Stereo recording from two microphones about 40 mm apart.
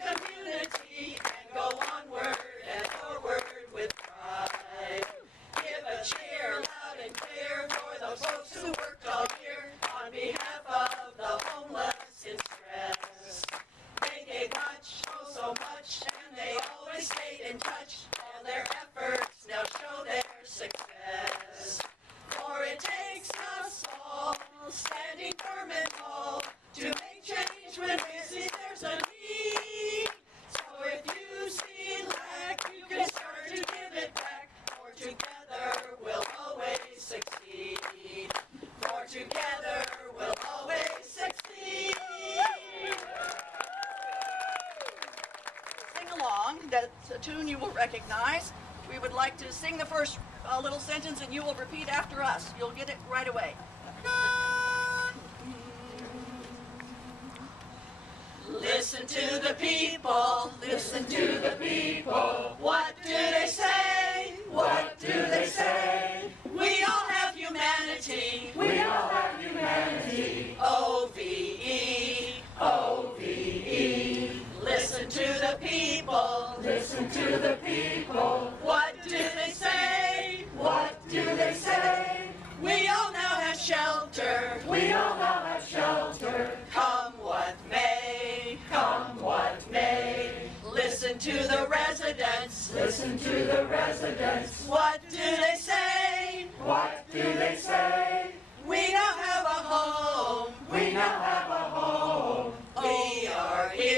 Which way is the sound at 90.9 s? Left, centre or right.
Right.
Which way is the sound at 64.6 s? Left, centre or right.
Left.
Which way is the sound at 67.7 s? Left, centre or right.
Right.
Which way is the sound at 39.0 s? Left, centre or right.
Centre.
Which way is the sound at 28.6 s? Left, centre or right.
Right.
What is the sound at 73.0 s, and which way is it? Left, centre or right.
Choir, left.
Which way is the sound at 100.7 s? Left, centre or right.
Left.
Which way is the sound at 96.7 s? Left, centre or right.
Left.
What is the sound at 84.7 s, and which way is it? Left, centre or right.
Choir, left.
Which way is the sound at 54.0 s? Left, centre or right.
Right.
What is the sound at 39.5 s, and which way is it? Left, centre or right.
Battle cry, centre.